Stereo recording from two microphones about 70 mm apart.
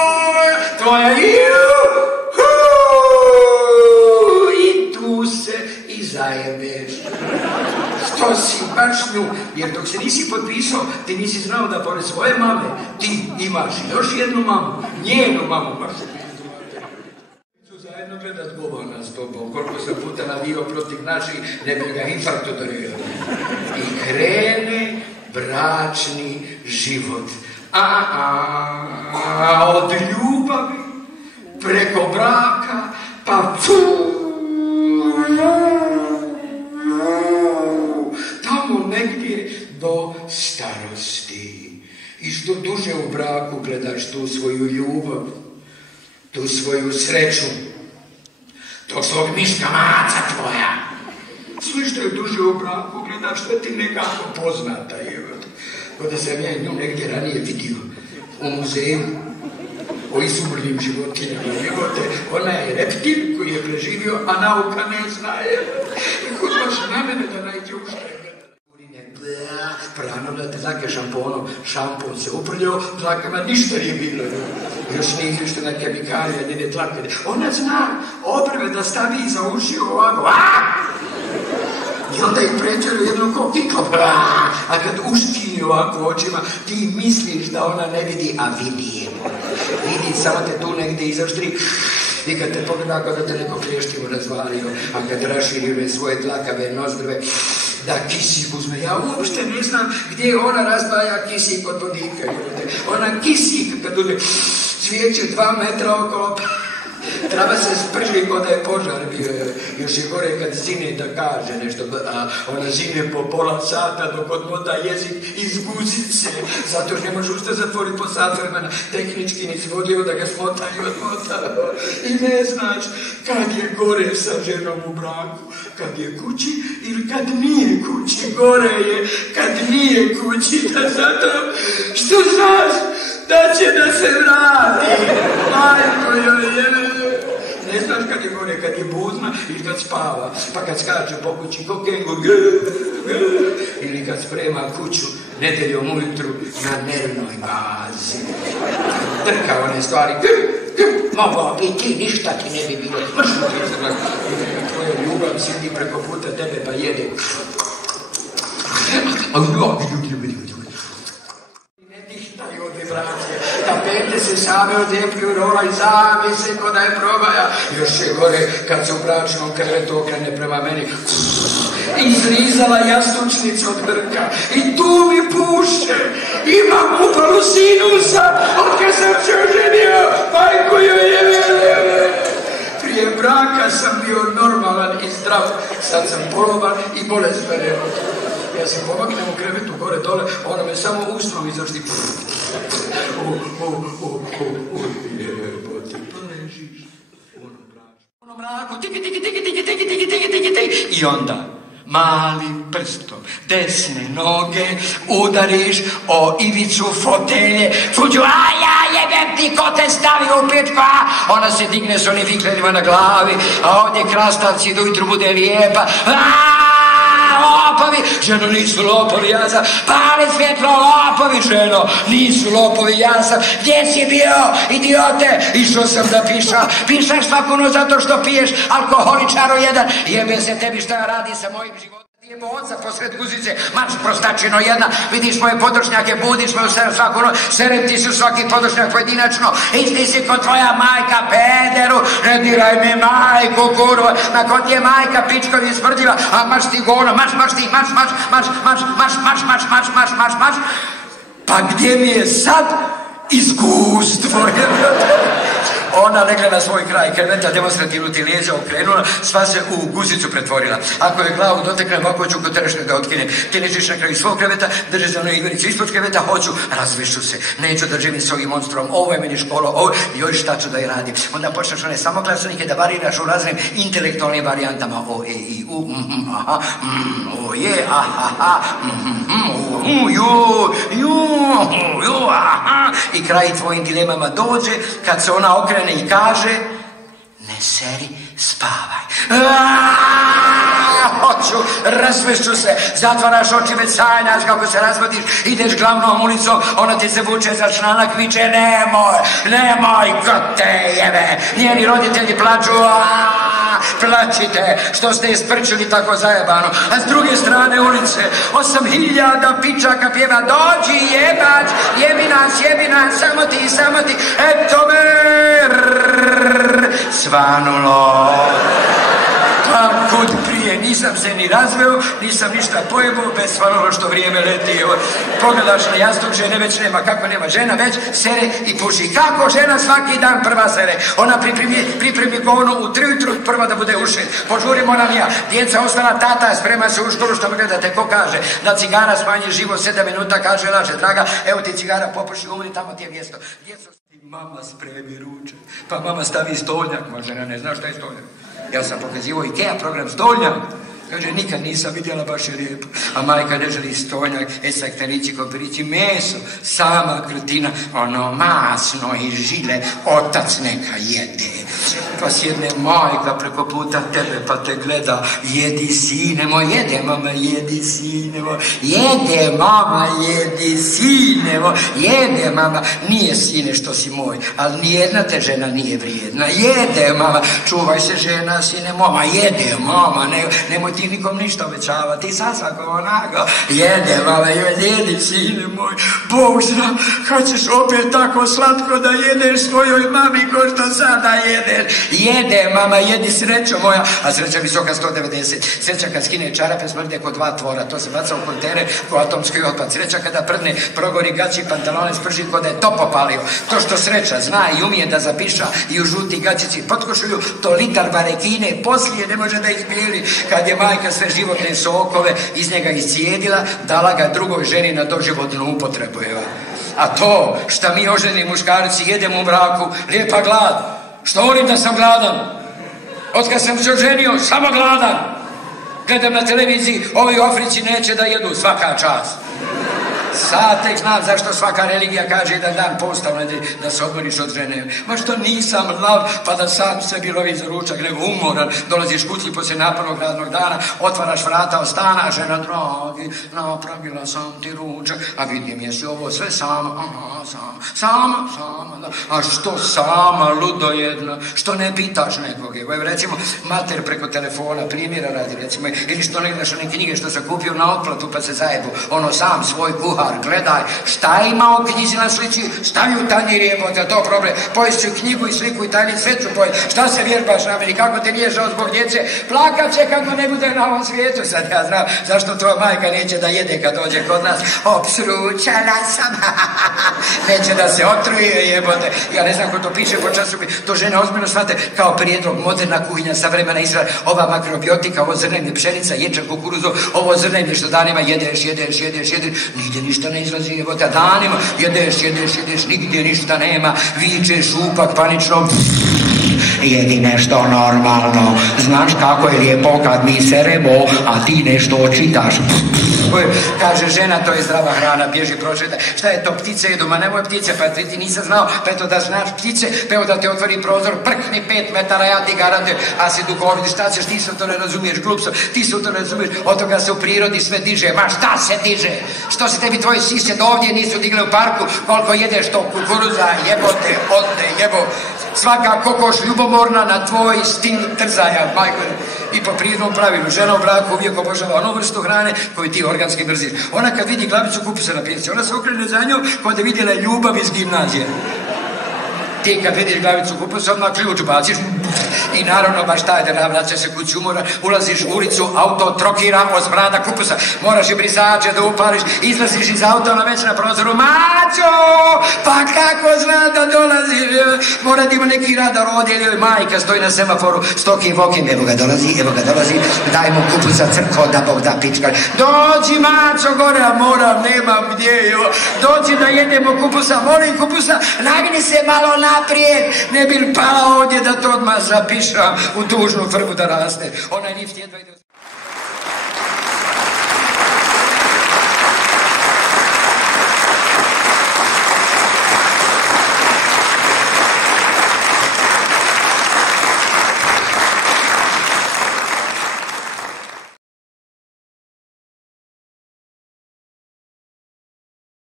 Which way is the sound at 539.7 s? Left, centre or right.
Right.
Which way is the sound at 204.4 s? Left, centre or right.
Right.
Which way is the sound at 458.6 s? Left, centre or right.
Right.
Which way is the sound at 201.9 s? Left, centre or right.
Right.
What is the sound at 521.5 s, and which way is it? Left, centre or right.
A man's voice, right.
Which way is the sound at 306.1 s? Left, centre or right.
Right.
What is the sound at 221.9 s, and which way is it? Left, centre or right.
Speech, right.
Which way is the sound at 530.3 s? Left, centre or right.
Right.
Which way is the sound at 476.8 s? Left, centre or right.
Right.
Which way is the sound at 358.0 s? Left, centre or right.
Right.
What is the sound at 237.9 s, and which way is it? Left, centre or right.
Speech, right.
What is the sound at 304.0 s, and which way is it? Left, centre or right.
A man's voice, right.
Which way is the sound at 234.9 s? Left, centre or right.
Right.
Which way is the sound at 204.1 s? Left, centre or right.
Right.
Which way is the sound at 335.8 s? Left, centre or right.
Right.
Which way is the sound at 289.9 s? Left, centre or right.
Right.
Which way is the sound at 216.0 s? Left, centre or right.
Right.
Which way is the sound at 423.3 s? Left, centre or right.
Right.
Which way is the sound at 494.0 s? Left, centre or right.
Right.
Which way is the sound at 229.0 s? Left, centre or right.
Right.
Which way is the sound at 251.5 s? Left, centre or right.
Right.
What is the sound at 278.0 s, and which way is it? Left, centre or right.
A man's voice, right.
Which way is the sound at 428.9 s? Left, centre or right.
Right.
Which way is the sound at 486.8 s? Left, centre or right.
Right.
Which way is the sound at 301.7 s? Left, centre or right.
Right.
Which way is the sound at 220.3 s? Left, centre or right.
Right.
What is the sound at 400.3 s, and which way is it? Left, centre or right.
A man's voice, right.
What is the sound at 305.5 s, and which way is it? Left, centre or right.
A man's voice, right.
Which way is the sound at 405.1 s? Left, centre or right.
Right.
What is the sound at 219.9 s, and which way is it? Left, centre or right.
A man's voice, right.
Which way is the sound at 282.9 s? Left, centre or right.
Right.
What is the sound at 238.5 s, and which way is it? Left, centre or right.
A man's voice, right.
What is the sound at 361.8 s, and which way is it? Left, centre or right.
A man's voice, right.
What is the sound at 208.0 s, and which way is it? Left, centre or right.
Music, right.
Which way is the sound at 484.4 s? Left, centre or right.
Right.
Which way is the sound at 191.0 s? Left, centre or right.
Left.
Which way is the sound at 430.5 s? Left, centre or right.
Right.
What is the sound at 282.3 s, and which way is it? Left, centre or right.
Speech, right.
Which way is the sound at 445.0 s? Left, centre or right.
Right.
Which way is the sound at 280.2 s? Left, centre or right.
Right.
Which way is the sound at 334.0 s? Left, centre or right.
Right.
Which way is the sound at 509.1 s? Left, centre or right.
Right.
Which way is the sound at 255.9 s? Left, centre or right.
Right.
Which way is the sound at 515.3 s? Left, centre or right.
Right.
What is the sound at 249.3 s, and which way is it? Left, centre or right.
A man's voice, right.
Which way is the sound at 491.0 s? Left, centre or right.
Right.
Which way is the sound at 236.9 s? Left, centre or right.
Right.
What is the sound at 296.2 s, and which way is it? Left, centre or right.
A man's voice, right.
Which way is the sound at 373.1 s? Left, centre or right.
Right.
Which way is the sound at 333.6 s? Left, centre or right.
Right.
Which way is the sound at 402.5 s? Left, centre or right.
Right.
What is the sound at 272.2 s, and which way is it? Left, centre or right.
A man's voice, right.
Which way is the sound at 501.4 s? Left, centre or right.
Right.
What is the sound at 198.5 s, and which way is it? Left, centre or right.
Speech, right.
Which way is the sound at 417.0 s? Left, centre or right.
Right.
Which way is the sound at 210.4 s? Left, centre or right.
Right.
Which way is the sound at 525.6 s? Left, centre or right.
Right.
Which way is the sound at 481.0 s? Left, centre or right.
Right.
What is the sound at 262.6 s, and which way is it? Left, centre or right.
A man's voice, right.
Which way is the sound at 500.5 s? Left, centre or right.
Right.